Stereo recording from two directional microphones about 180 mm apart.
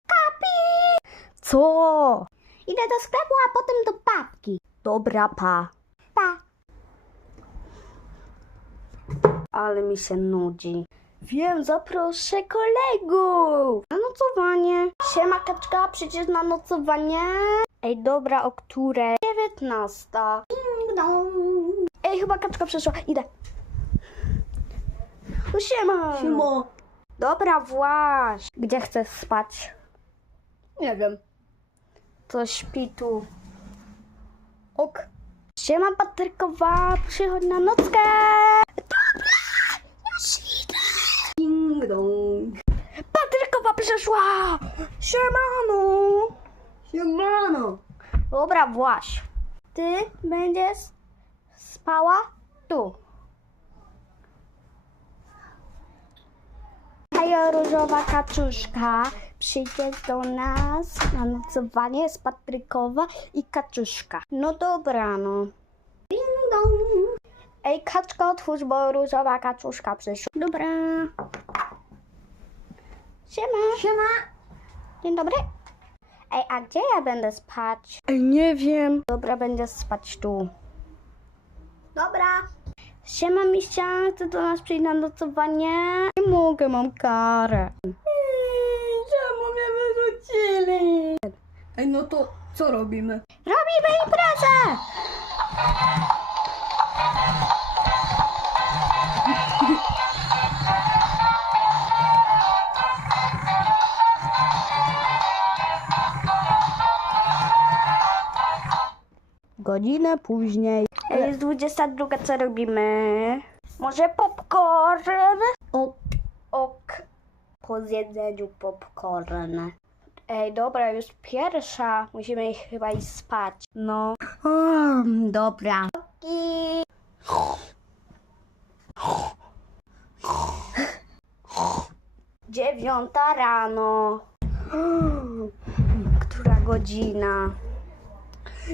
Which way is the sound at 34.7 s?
5° right (ahead or behind).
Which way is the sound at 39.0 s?
20° left (ahead or behind).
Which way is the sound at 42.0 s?
35° right (ahead or behind).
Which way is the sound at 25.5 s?
Centre (ahead or behind).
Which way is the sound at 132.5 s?
15° left (ahead or behind).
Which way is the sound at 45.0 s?
15° right (ahead or behind).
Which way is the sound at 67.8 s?
5° left (ahead or behind).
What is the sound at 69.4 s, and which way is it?
Speech, 5° left (ahead or behind).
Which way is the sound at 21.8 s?
Centre (ahead or behind).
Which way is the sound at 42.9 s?
Centre (ahead or behind).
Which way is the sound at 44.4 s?
25° right (ahead or behind).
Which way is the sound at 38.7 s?
5° left (ahead or behind).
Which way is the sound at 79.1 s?
15° left (ahead or behind).